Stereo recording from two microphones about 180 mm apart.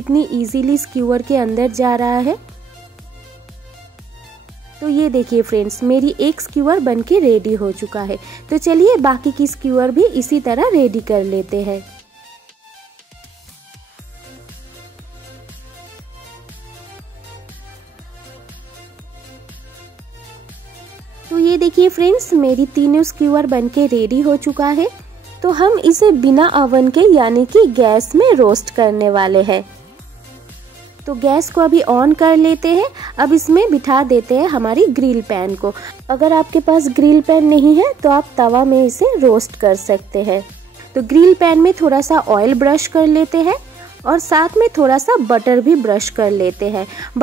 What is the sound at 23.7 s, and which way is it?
Speech, 20° right (ahead or behind).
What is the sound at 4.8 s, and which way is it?
Speech, 20° right (ahead or behind).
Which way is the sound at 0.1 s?
20° right (ahead or behind).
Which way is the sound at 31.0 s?
20° right (ahead or behind).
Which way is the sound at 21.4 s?
20° right (ahead or behind).